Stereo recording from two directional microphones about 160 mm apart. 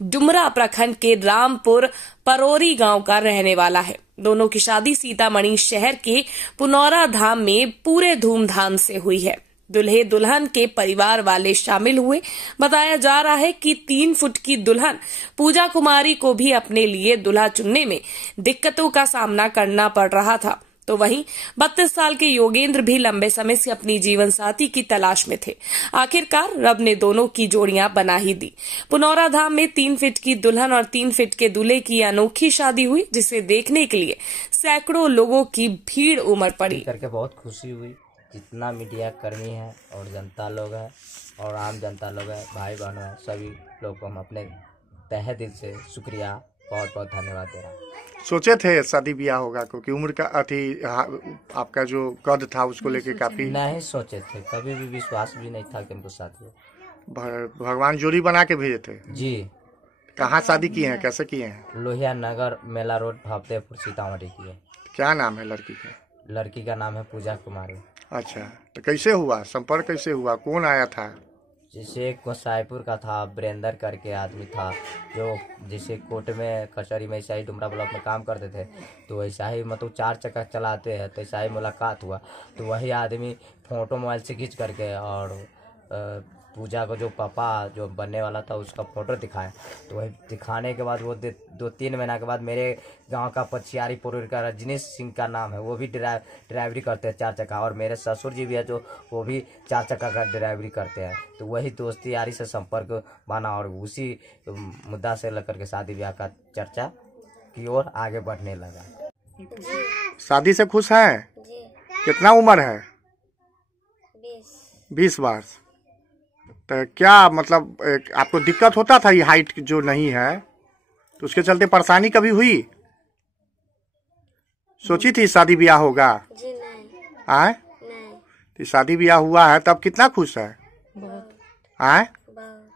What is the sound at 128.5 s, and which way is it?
Speech, 15° left (ahead or behind).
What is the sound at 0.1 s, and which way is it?
A woman's voice, 15° right (ahead or behind).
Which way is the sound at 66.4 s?
35° left (ahead or behind).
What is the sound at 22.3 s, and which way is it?
Speech, 15° right (ahead or behind).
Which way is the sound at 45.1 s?
35° left (ahead or behind).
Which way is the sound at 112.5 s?
10° left (ahead or behind).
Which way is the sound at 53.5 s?
35° left (ahead or behind).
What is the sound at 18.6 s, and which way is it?
Speech, 15° right (ahead or behind).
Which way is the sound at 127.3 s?
10° left (ahead or behind).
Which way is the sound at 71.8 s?
35° left (ahead or behind).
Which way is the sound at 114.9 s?
10° left (ahead or behind).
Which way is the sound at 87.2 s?
35° left (ahead or behind).